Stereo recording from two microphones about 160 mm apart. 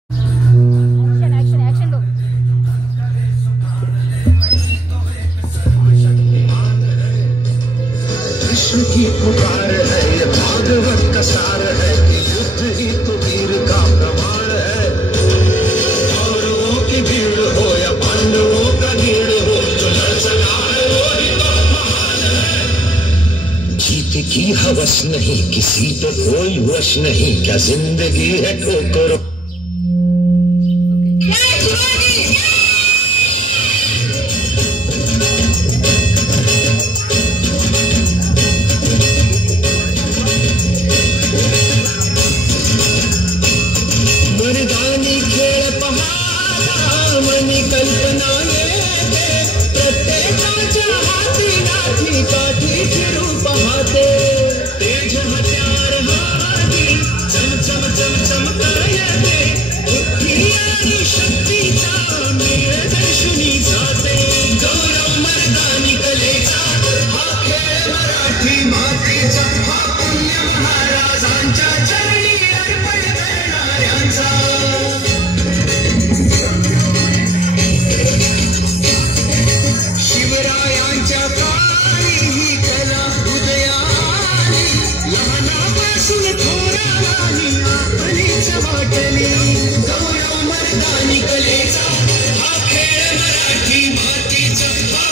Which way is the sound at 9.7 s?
25° left (ahead or behind).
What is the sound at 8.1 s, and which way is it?
Music, 25° left (ahead or behind).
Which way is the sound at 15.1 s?
50° left (ahead or behind).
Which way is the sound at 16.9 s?
25° left (ahead or behind).